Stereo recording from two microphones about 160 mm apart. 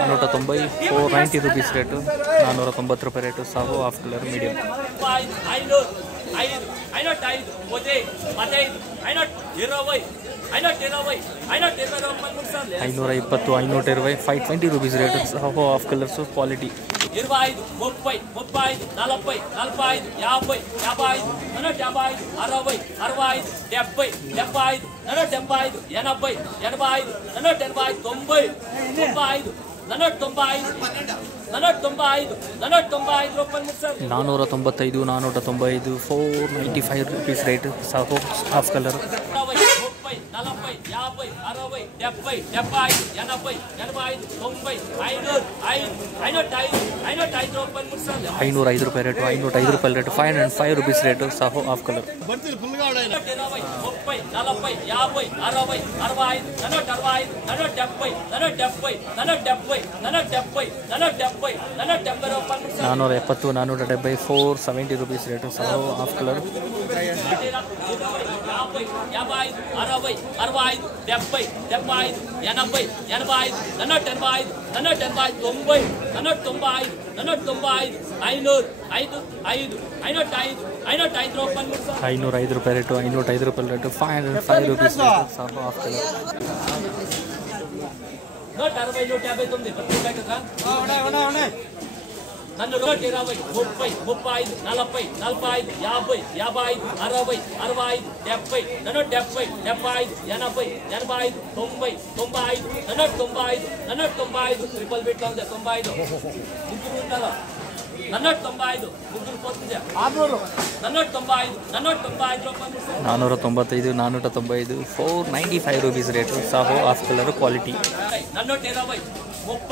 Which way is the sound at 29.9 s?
5° left (ahead or behind).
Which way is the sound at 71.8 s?
5° right (ahead or behind).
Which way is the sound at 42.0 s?
5° right (ahead or behind).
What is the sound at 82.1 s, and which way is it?
Speech, 15° right (ahead or behind).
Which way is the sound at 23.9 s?
Centre (ahead or behind).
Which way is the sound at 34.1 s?
15° right (ahead or behind).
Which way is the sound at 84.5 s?
40° right (ahead or behind).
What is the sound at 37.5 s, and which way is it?
Speech, 15° right (ahead or behind).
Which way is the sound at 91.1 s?
30° left (ahead or behind).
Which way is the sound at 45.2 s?
5° right (ahead or behind).